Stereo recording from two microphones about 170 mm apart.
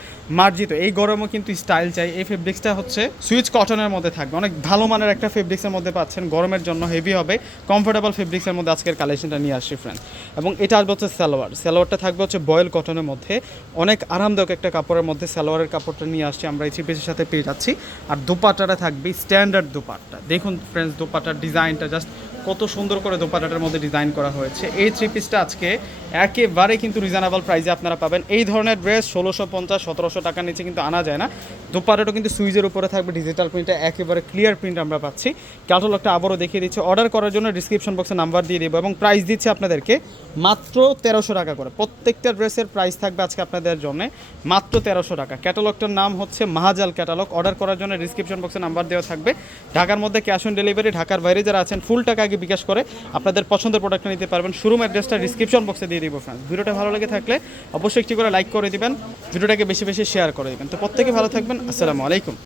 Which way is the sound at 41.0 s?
25° right (ahead or behind).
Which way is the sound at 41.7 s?
15° right (ahead or behind).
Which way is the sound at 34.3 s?
10° right (ahead or behind).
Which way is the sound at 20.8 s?
5° right (ahead or behind).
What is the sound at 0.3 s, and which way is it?
A man's voice, 10° right (ahead or behind).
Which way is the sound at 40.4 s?
35° right (ahead or behind).